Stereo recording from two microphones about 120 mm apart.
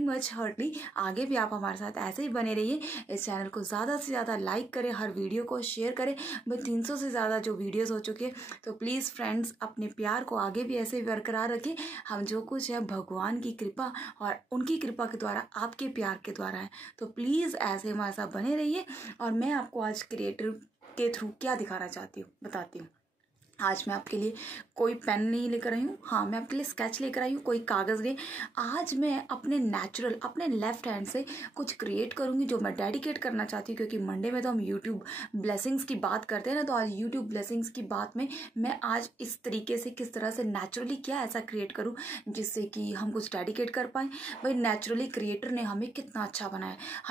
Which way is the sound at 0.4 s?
15° left (ahead or behind).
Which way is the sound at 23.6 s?
20° left (ahead or behind).